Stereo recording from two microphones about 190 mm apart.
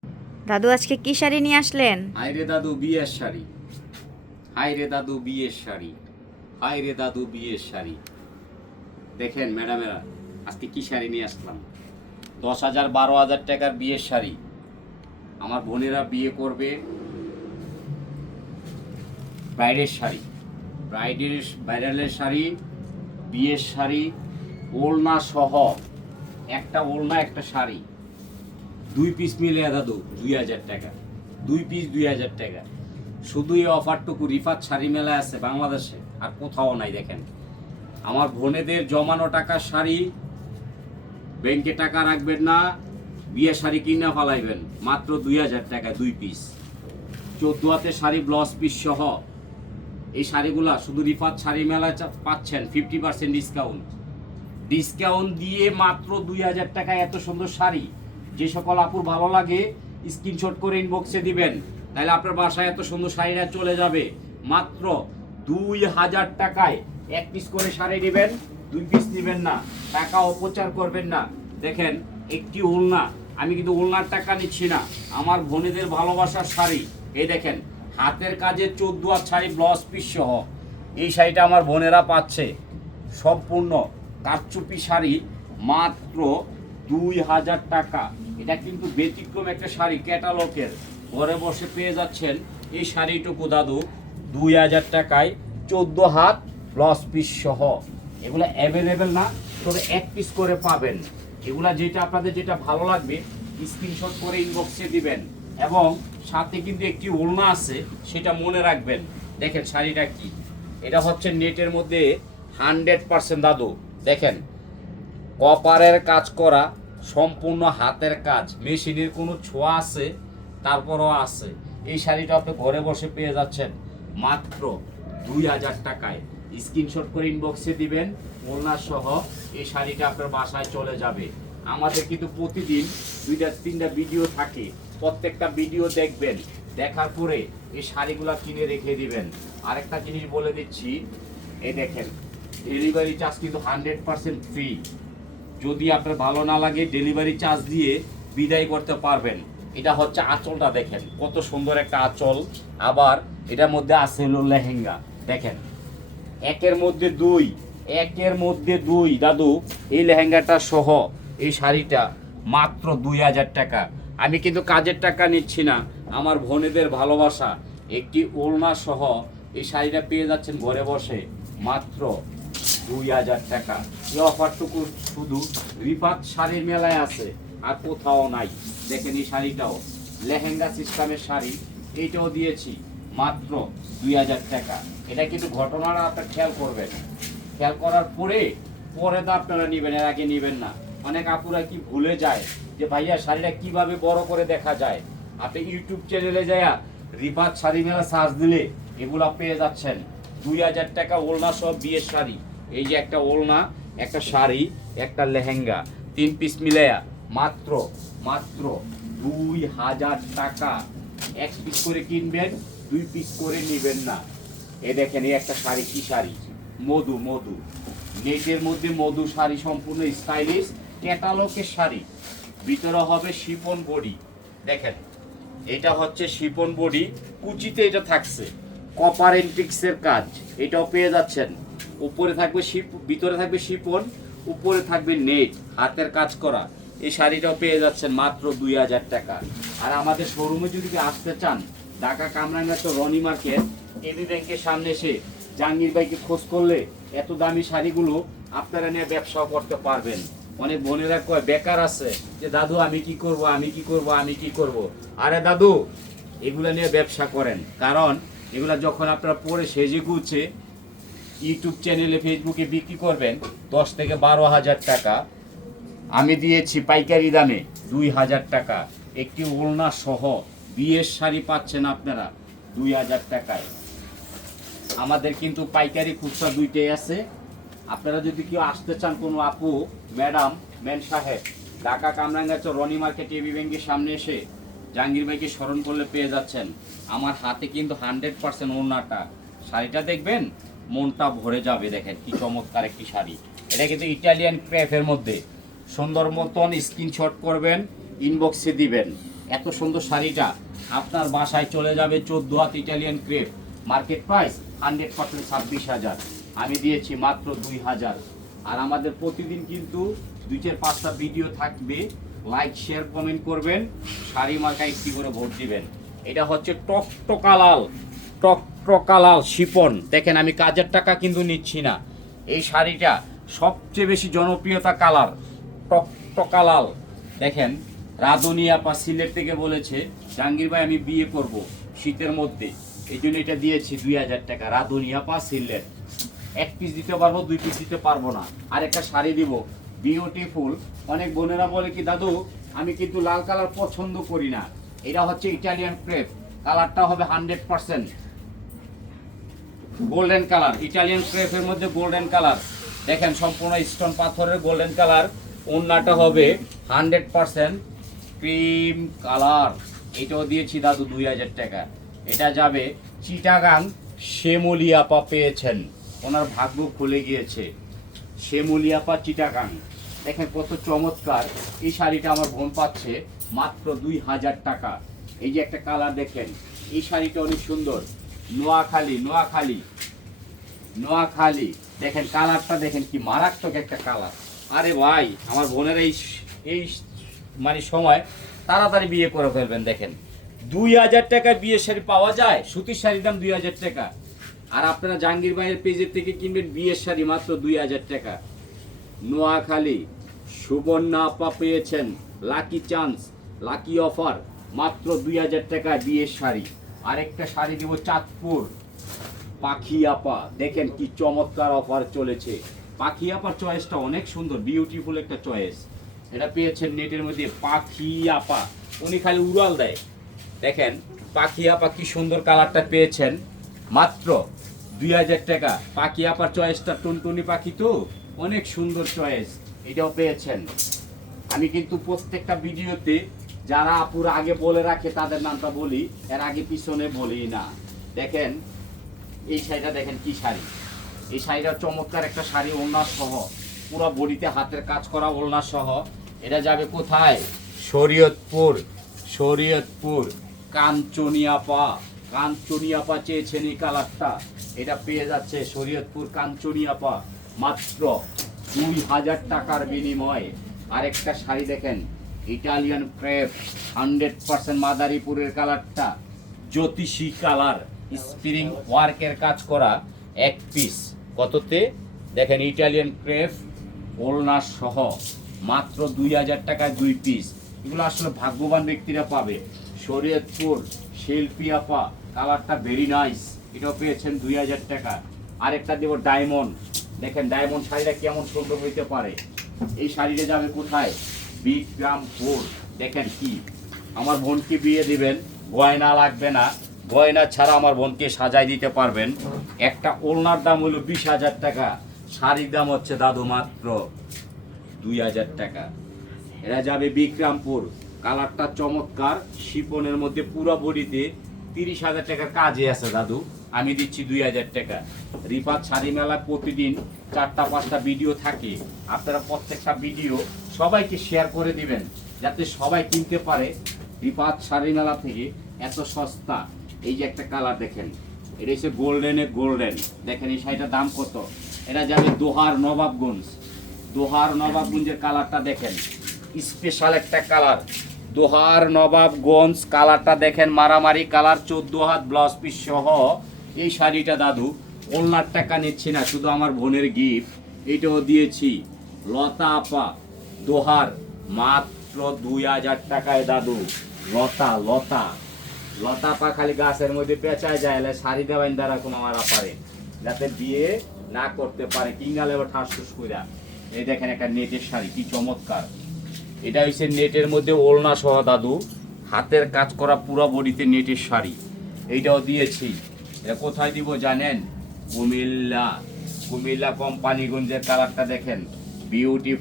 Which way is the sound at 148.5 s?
15° left (ahead or behind).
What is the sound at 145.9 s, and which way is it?
Speech, 20° left (ahead or behind).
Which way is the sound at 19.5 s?
20° left (ahead or behind).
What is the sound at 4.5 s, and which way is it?
Speech, 20° left (ahead or behind).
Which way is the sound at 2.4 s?
20° left (ahead or behind).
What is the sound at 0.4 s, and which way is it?
Speech, 5° right (ahead or behind).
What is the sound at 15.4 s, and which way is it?
Speech, 20° left (ahead or behind).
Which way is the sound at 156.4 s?
20° left (ahead or behind).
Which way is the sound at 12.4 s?
35° left (ahead or behind).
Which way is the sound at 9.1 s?
20° left (ahead or behind).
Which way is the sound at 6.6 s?
20° left (ahead or behind).